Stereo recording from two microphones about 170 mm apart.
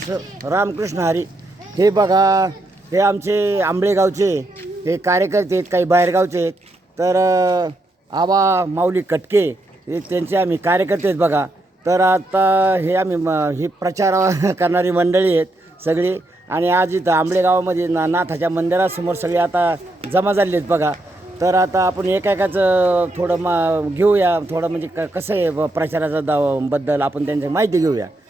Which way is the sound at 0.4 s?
15° right (ahead or behind).